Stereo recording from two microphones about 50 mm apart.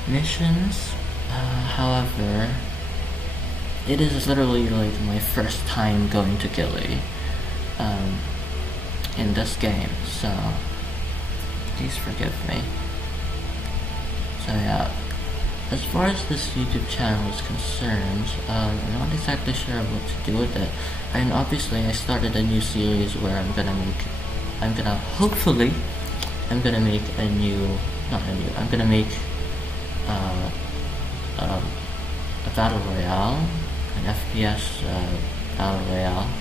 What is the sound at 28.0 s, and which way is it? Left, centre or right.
Speech, centre.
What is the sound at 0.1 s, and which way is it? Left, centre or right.
Speech, centre.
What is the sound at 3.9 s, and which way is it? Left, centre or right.
Speech, centre.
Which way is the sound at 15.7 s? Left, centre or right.
Centre.